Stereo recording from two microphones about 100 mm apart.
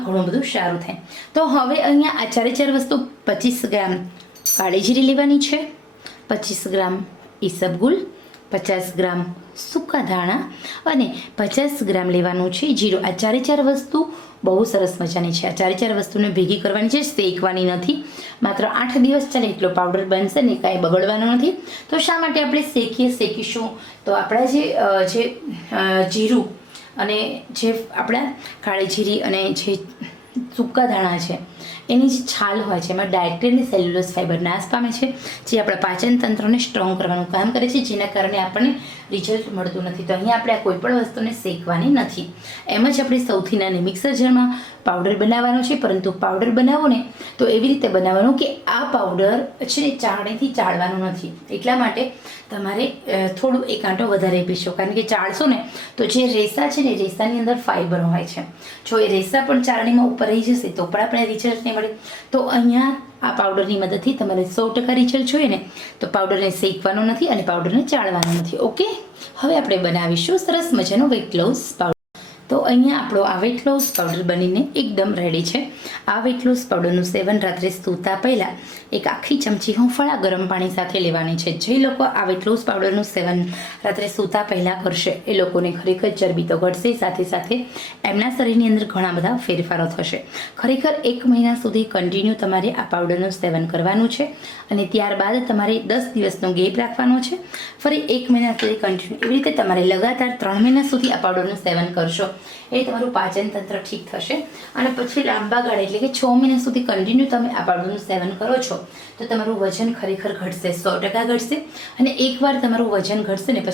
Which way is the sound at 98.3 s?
25° left (ahead or behind).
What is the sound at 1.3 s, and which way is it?
Speech, 45° left (ahead or behind).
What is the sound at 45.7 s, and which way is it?
A woman's voice, 40° left (ahead or behind).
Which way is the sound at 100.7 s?
45° left (ahead or behind).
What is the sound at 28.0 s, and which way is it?
A woman's voice, 50° left (ahead or behind).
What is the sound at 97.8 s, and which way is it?
A woman's voice, 40° left (ahead or behind).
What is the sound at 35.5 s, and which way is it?
A woman's voice, 35° left (ahead or behind).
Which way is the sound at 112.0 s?
50° left (ahead or behind).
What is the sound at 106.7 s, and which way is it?
Speech, 45° left (ahead or behind).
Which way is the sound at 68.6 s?
40° left (ahead or behind).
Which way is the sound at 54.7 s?
40° left (ahead or behind).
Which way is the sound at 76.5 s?
35° left (ahead or behind).